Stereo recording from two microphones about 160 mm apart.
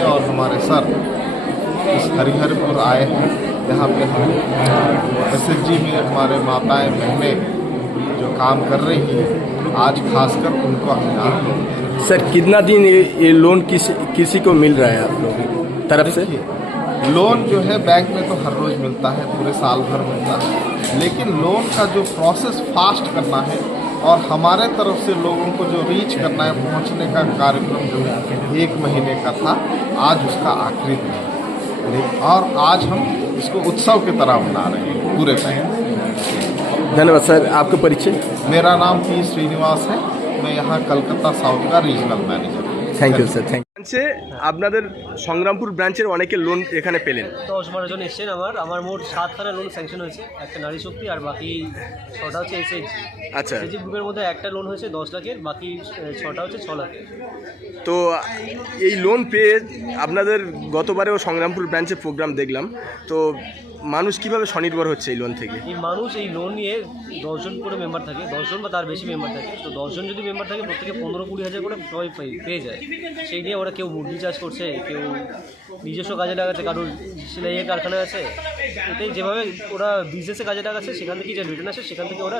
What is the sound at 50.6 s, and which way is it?
Speech, 5° left (ahead or behind).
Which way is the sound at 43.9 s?
20° right (ahead or behind).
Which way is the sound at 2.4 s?
5° left (ahead or behind).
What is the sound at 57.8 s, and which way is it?
A man's voice, 20° right (ahead or behind).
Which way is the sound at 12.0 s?
30° left (ahead or behind).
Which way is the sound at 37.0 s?
30° left (ahead or behind).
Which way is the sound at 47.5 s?
5° left (ahead or behind).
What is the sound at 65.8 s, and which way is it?
A man's voice, 5° left (ahead or behind).